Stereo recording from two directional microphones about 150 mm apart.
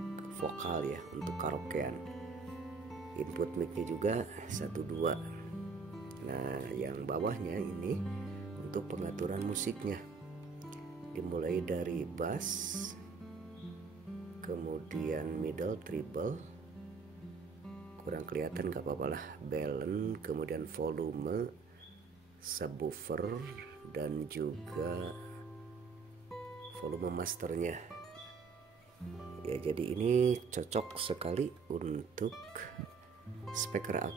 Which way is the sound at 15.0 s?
65° right (ahead or behind).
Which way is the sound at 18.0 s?
70° right (ahead or behind).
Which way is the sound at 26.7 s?
85° right.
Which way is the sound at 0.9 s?
60° right (ahead or behind).